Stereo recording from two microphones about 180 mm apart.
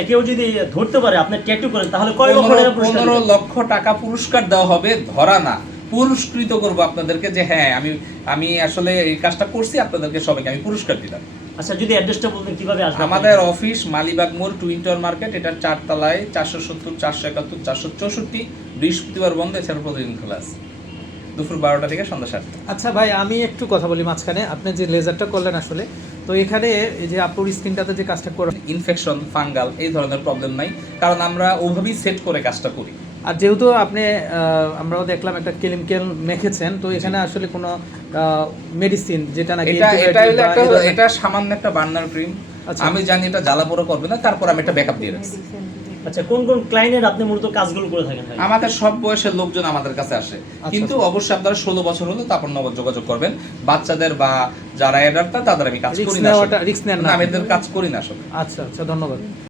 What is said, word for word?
কেউ যদি ধরতে পারে আপনি ট্যাটু করেন তাহলে কয় লক্ষ টাকা পুরস্কার? পনেরো লক্ষ টাকা পুরস্কার দেওয়া হবে, ধরা না, পুরস্কৃত করব আপনাদেরকে যে হ্যাঁ আমি আমি আসলে এই কাজটা করছি, আপনাদেরকে সবাইকে আমি পুরস্কার দিলাম। আচ্ছা যদি অ্যাড্রেসটা বলতেন কিভাবে আসবে? আমাদের অফিস মালিবাগ মোড় টুইন টাওয়ার মার্কেট, এটা চারতলায়, চারশো সত্তর চারশো একাত্তর চারশো চৌষট্টি, বৃহস্পতিবার বন্ধ, এছাড়া প্রতিদিন খোলা আছে দুপুর বারোটা থেকে সন্ধ্যা সাতটা। আচ্ছা ভাই আমি একটু কথা বলি মাঝখানে, আপনি যে লেজারটা করলেন আসলে তো এখানে এই যে আপুর স্কিনটাতে যে কাজটা করে ইনফেকশন ফাঙ্গাল এই ধরনের প্রবলেম নাই, কারণ আমরা ওভাবেই সেট করে কাজটা করি। আর যেহেতু আপনি আমরাও দেখলাম একটা কেমিক্যাল মেখেছেন, তো এখানে আসলে কোনো মেডিসিন যেটা নাকি এটা এটা হলো একটা এটা সামান্য একটা বার্নার ক্রিম, আমি জানি এটা জ্বালা পোড়া করবে না, তারপর আমি একটা ব্যাকআপ দিয়ে রাখছি। আচ্ছা কোন কোন ক্লায়েন্টের আপনি মূলত কাজগুলো করে থাকেন? আমাদের সব বয়সের লোকজন আমাদের কাছে আসে, কিন্তু অবশ্যই আপনারা ষোলো বছর হলে তারপর নগদ যোগাযোগ করবেন। বাচ্চাদের বা যারা অ্যাডাল্ট তাদের আমি কাজ করি না, রিস্ক নেন না, আমি এদের কাজ করি না আসলে। আচ্ছা আচ্ছা ধন্যবাদ।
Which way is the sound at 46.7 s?
15° left (ahead or behind).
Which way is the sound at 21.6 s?
10° left (ahead or behind).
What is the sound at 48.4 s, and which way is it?
Speech, 10° left (ahead or behind).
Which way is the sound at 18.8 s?
15° left (ahead or behind).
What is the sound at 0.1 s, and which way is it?
Speech, 15° left (ahead or behind).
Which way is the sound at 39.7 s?
15° left (ahead or behind).